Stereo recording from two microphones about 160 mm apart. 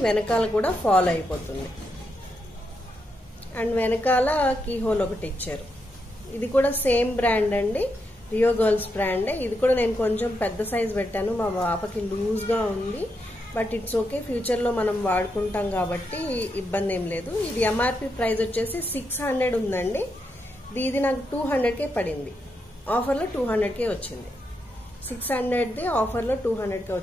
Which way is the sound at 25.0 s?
10° left (ahead or behind).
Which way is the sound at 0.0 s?
5° left (ahead or behind).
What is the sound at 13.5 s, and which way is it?
A woman's voice, 10° left (ahead or behind).